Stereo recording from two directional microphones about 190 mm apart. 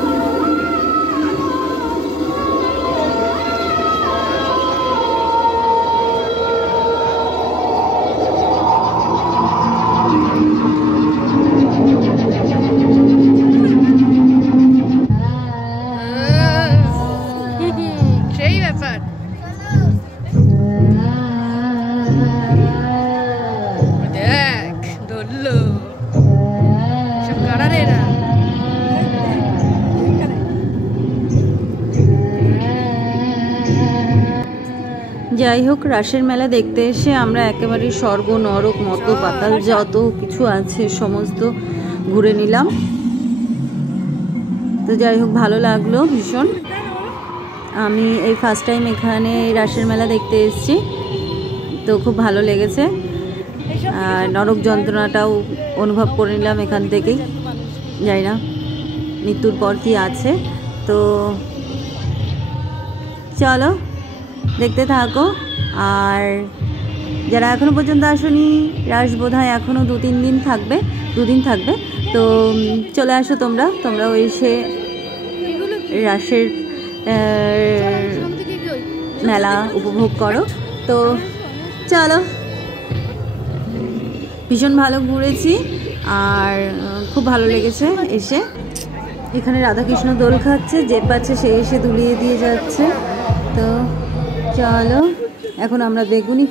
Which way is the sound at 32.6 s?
45° right (ahead or behind).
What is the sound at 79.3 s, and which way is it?
A woman's voice, 10° right (ahead or behind).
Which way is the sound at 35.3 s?
5° right (ahead or behind).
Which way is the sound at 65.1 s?
30° right (ahead or behind).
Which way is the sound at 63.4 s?
10° right (ahead or behind).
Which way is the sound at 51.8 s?
5° right (ahead or behind).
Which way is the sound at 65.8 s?
15° right (ahead or behind).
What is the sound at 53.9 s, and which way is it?
Speech, 5° right (ahead or behind).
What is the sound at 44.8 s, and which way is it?
Speech, 10° right (ahead or behind).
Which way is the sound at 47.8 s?
10° right (ahead or behind).